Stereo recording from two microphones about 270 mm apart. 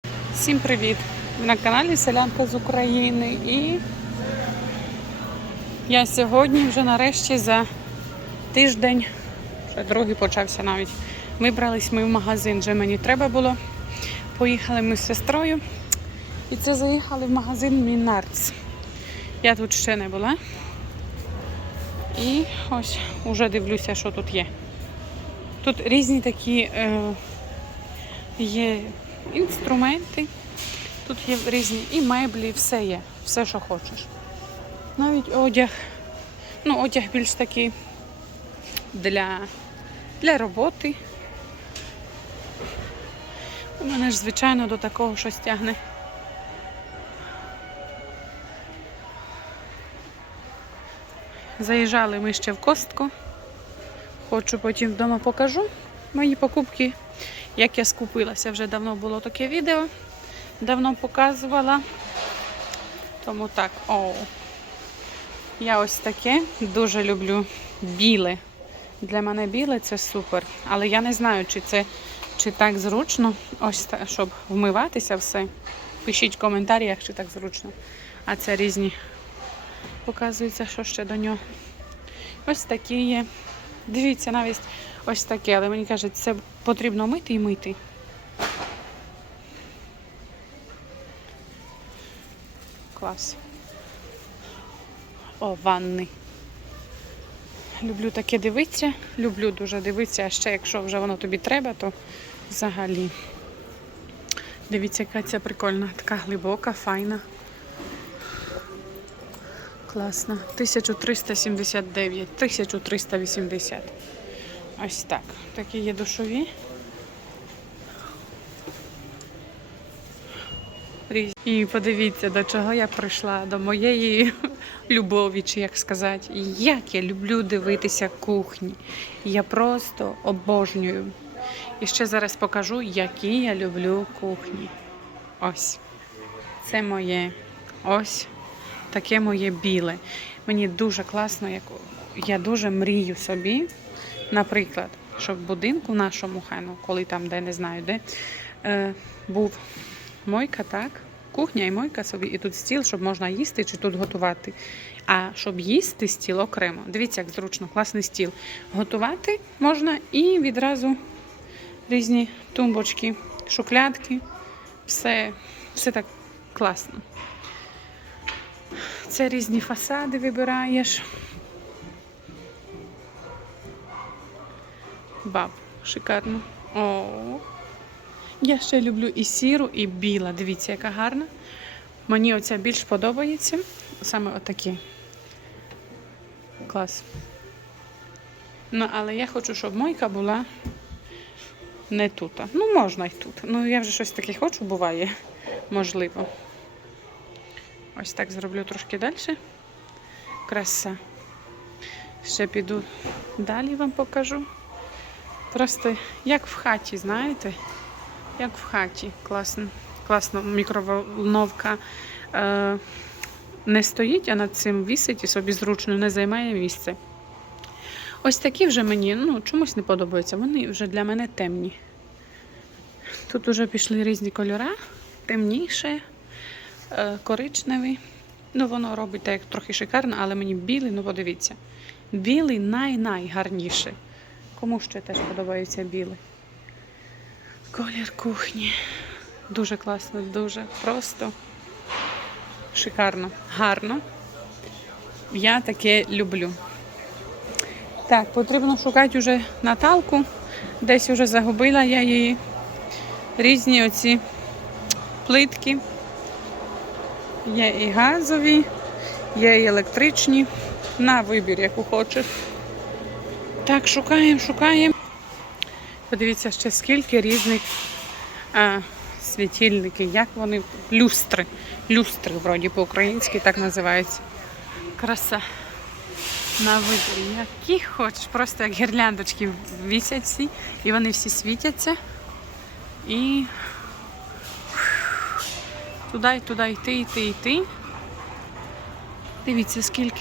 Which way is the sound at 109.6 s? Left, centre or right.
Centre.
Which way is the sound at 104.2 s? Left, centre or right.
Centre.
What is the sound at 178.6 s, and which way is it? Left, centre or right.
Speech, centre.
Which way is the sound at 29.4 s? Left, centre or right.
Centre.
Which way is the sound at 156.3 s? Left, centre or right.
Centre.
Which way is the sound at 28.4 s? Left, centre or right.
Centre.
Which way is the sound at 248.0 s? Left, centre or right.
Centre.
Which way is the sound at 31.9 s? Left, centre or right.
Centre.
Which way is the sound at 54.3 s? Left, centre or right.
Centre.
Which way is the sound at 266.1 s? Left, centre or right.
Centre.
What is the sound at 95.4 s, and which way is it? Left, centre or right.
Speech, centre.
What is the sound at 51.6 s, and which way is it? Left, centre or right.
Speech, centre.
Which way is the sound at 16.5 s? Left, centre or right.
Centre.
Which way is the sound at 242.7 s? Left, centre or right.
Centre.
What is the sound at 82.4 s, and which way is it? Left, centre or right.
Speech, centre.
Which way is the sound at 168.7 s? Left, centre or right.
Centre.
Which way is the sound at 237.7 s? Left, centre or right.
Centre.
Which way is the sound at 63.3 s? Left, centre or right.
Centre.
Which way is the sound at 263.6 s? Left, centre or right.
Centre.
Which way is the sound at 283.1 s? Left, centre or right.
Centre.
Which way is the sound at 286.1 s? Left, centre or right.
Centre.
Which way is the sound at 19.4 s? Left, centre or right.
Centre.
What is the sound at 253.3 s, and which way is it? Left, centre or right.
Speech, centre.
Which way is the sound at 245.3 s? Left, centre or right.
Centre.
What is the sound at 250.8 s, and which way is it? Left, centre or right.
Speech, centre.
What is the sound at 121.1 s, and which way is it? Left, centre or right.
A woman's voice, centre.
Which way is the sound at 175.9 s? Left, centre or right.
Centre.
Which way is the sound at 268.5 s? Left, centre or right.
Centre.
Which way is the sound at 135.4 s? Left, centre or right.
Centre.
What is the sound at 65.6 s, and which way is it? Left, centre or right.
Speech, centre.